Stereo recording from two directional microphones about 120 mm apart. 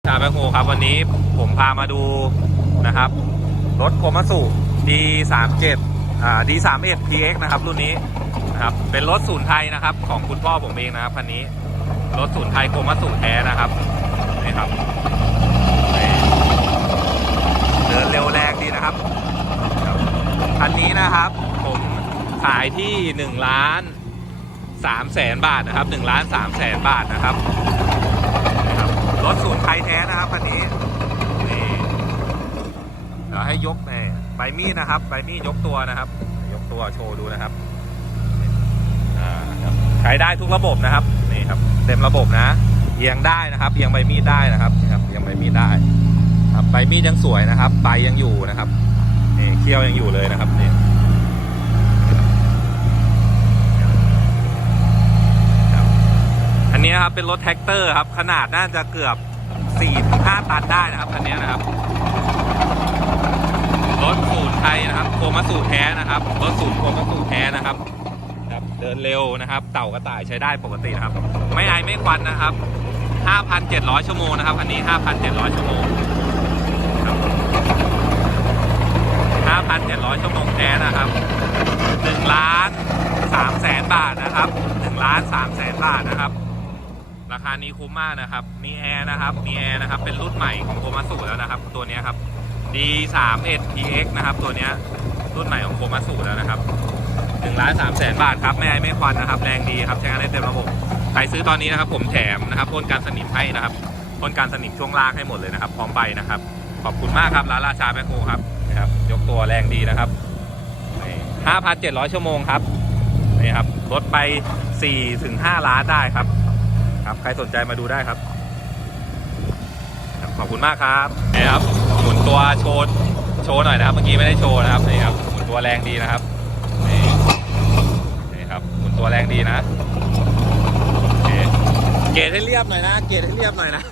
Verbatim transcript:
ชาแบงโฮครับวันนี้ผมพามาดูนะครับรถโคมัตสึ ดี สามสิบเจ็ด อ่า ดี สามสิบเอ็ด ที เอ็กซ์ นะครับรุ่นนี้นะครับเป็นรถศูนย์ไทยนะครับของคุณพ่อผมเองนะครับคันนี้รถศูนย์ไทยโคมัตสึแท้นะครับนี่ครับเดินเร็วแรงดีนะครับคันนี้นะครับผมขายที่หนึ่งล้านสามแสนบาทนะครับหนึ่งล้านสามแสนบาทนะครับรถศูนย์ไทยแท้นะครับคันนี้นี่เดี๋ยวให้ยกแม่ใบมีดนะครับใบมีดยกตัวนะครับยกตัวโชว์ดูนะครับอ่าใช้ได้ทุกระบบนะครับนี่ครับเต็มระบบนะเอียงได้นะครับเอียงใบมีดได้นะครับนี่ครับเอียงใบมีดได้ครับใบมีดยังสวยนะครับใบยังอยู่นะครับนี่เขี้ยวยังอยู่เลยนะครับนี่อันนี้ครับเป็นรถแท็กเตอร์ครับขนาดน่าจะเกือบ สี่ถึงห้า ตันได้นะครับคันนี้นะครับรถศูนย์ไทยนะครับโคมัตสึแท้นะครับรถศูนย์โคมัตสึแท้นะครับเดินเร็วนะครับเต่ากระต่ายใช้ได้ปกตินะครับไม่ไอไม่ควันนะครับ ห้าพันเจ็ดร้อย ชั่วโมงนะครับคันนี้ ห้าพันเจ็ดร้อย ชั่วโมงห้าพันเจ็ดร้อย ชั่วโมงแท้นะครับหนึ่งล้านสามแสนบาทนะครับหนึ่งล้านสามแสนบาทนะครับราคานี้คุ้มมากนะครับมีแอร์นะครับมีแอร์นะครับเป็นรุ่นใหม่ของโคมัตสึแล้วนะครับตัวนี้ครับ ดี สามสิบเอ็ด ที เอ็กซ์ นะครับตัวนี้รุ่นใหม่ของโคมัตสึแล้วนะครับหนึ่งล้านสามแสนบาทครับไม่ไอไม่ควันนะครับแรงดีครับใช้งานได้เต็มระบบใครซื้อตอนนี้นะครับผมแถมนะครับพ่นการสนิมให้นะครับพ่นการสนิมช่วงล่างให้หมดเลยนะครับพร้อมใบนะครับขอบคุณมากครับร้านราชาแบงโฮครับนะครับยกตัวแรงดีนะครับ ห้าพันเจ็ดร้อย ชั่วโมงครับนี่ครับรถไป สี่ถึงห้า ล้านได้ครับครับใครสนใจมาดูได้ครับขอบคุณมากครับนี่ครับหมุนตัวโชว์โชว์หน่อยนะครับเมื่อกี้ไม่ได้โชว์นะครับนี่ครับหมุนตัวแรงดีนะครับนี่นี่ครับหมุนตัวแรงดีนะเกรดให้เรียบหน่อยนะเกรดให้เรียบหน่อยนะ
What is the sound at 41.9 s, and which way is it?
Speech, 30° left (ahead or behind).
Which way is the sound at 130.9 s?
5° left (ahead or behind).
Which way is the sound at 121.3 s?
Centre (ahead or behind).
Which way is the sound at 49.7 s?
20° left (ahead or behind).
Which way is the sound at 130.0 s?
70° left (ahead or behind).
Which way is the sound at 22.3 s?
15° left (ahead or behind).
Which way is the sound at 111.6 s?
5° left (ahead or behind).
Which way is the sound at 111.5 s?
10° left (ahead or behind).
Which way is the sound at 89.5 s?
10° left (ahead or behind).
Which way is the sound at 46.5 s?
35° left (ahead or behind).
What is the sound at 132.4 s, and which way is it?
Speech, 25° right (ahead or behind).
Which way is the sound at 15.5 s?
25° left (ahead or behind).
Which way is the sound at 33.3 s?
30° left (ahead or behind).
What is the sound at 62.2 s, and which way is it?
Vehicle, 5° left (ahead or behind).